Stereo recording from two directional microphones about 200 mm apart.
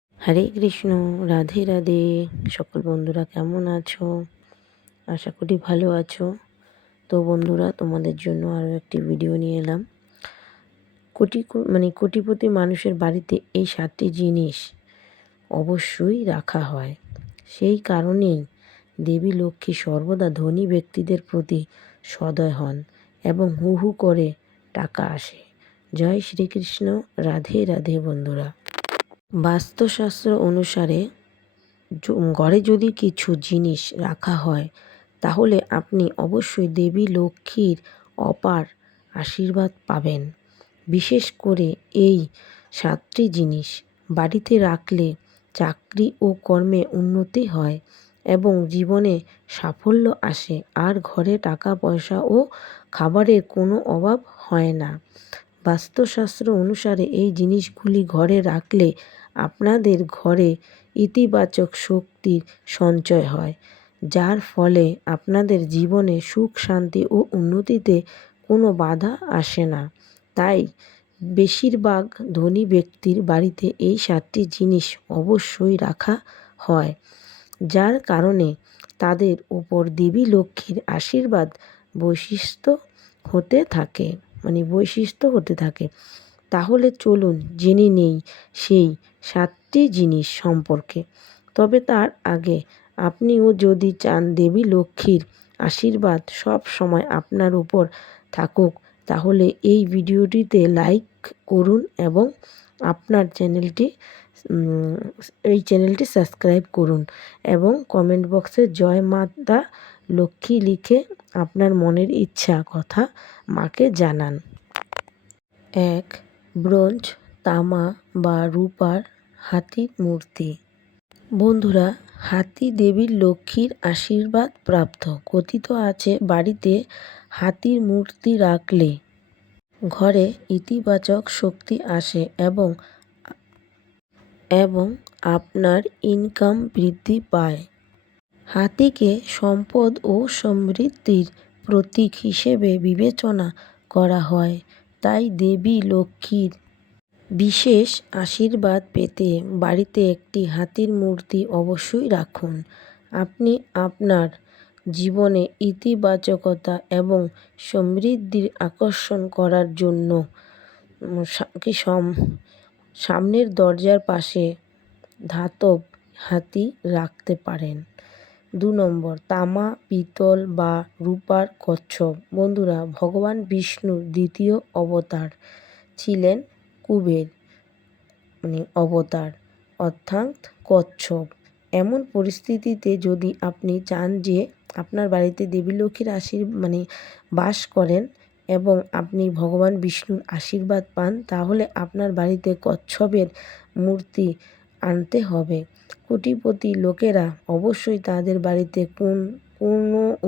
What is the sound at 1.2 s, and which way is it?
Speech, 45° left (ahead or behind).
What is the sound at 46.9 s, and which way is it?
A woman's voice, 20° left (ahead or behind).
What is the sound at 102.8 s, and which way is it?
Speech, 35° left (ahead or behind).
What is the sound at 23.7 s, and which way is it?
Speech, 35° left (ahead or behind).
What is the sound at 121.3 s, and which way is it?
A woman's voice, 35° left (ahead or behind).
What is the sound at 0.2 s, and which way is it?
Speech, 50° left (ahead or behind).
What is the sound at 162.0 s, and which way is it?
Speech, 15° left (ahead or behind).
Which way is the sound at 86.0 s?
20° left (ahead or behind).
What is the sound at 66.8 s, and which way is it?
A woman's voice, 35° left (ahead or behind).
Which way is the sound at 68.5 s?
20° left (ahead or behind).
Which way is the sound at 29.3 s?
40° left (ahead or behind).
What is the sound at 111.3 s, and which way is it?
A woman's voice, 35° left (ahead or behind).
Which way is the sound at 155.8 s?
30° left (ahead or behind).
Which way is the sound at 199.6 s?
5° left (ahead or behind).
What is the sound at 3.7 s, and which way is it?
Speech, 45° left (ahead or behind).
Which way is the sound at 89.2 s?
35° left (ahead or behind).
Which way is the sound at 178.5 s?
20° left (ahead or behind).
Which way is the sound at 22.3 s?
30° left (ahead or behind).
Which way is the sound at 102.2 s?
25° left (ahead or behind).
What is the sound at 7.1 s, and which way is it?
Speech, 30° left (ahead or behind).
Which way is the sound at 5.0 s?
45° left (ahead or behind).